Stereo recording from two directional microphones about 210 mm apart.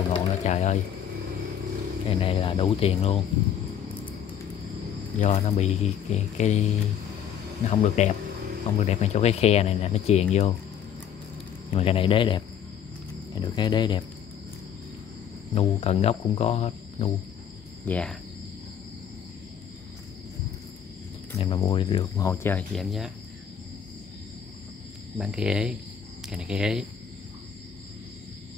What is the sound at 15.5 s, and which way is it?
Speech, 30° left (ahead or behind).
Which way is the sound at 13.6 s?
20° left (ahead or behind).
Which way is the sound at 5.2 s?
30° left (ahead or behind).